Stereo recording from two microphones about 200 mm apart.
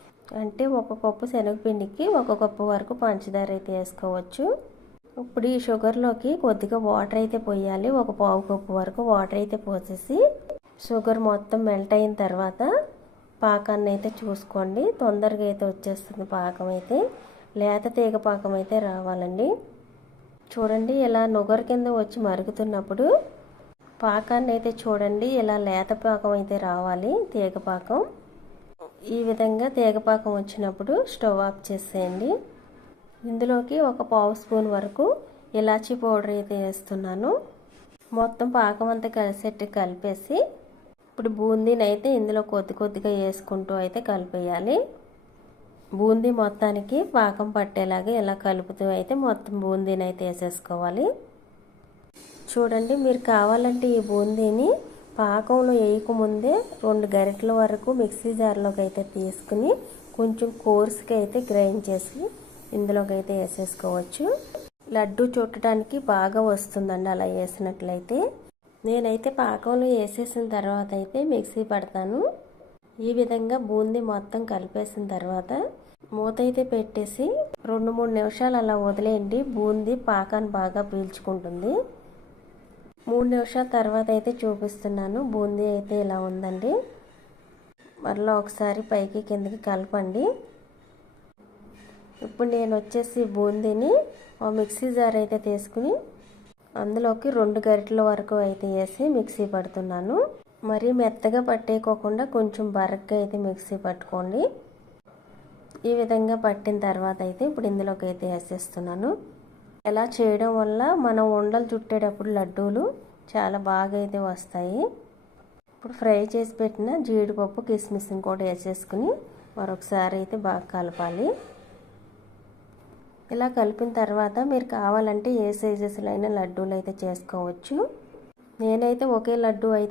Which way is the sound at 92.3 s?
20° left (ahead or behind).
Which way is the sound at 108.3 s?
20° left (ahead or behind).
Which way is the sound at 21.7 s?
20° left (ahead or behind).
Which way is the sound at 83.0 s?
20° left (ahead or behind).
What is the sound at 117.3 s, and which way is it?
A woman's voice, 30° left (ahead or behind).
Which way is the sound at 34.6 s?
30° left (ahead or behind).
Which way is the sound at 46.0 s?
20° left (ahead or behind).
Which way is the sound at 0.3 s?
20° left (ahead or behind).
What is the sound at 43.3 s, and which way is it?
Speech, 20° left (ahead or behind).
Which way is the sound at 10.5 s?
Centre (ahead or behind).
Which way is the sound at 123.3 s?
20° left (ahead or behind).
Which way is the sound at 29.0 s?
20° left (ahead or behind).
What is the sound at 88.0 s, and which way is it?
A woman's voice, 20° left (ahead or behind).